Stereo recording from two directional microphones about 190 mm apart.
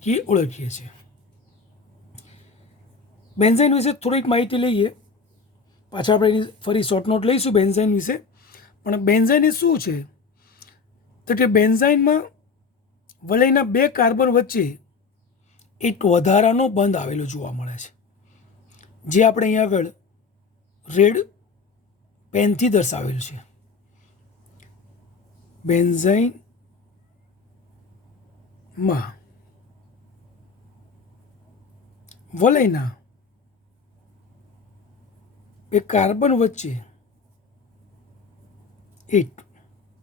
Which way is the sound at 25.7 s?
40° left (ahead or behind).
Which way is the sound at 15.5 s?
35° left (ahead or behind).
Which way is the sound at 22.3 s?
40° left (ahead or behind).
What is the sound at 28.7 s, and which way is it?
Speech, 50° left (ahead or behind).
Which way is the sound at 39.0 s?
40° left (ahead or behind).